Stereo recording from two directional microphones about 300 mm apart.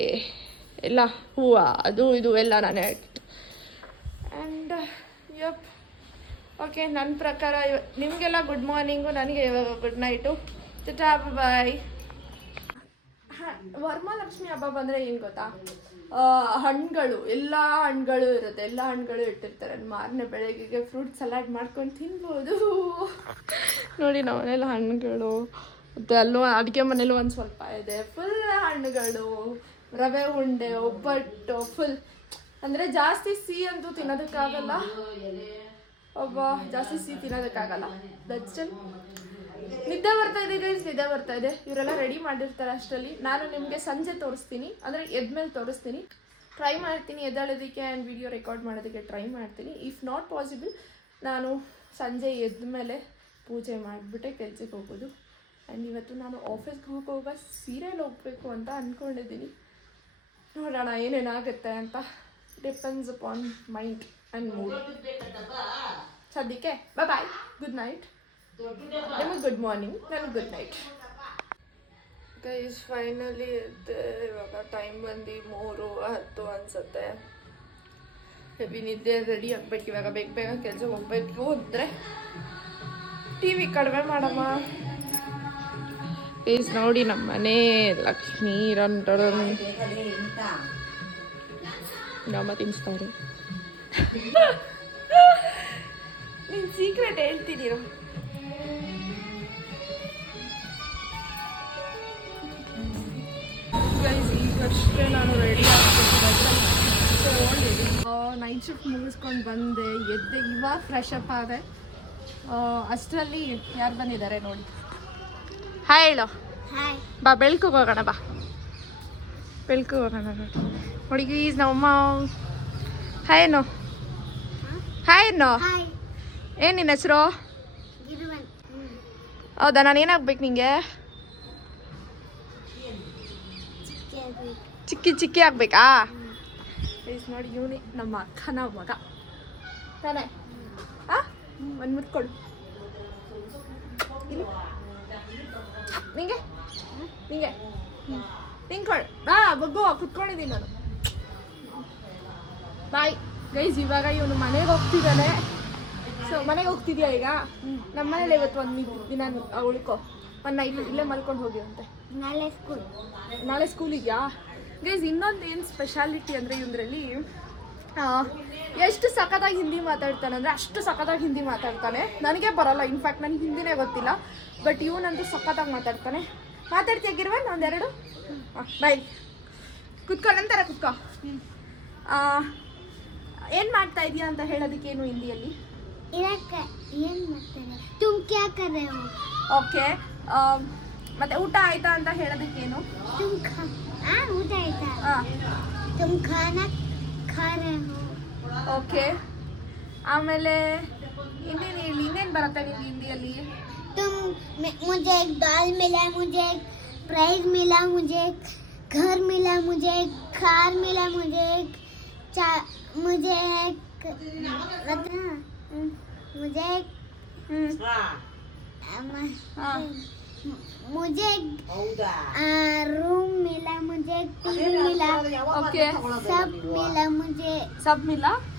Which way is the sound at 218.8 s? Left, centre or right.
Centre.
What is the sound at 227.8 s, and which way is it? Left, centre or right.
A woman's voice, centre.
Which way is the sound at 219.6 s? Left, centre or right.
Centre.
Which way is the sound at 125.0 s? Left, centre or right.
Centre.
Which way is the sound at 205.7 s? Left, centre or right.
Centre.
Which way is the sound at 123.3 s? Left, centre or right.
Centre.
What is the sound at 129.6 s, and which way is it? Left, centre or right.
A woman's voice, centre.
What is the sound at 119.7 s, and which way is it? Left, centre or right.
A woman's voice, centre.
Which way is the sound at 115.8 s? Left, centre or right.
Centre.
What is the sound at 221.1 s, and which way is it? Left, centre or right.
Child singing, centre.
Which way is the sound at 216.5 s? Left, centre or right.
Centre.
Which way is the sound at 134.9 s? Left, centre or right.
Centre.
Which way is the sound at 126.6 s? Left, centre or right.
Centre.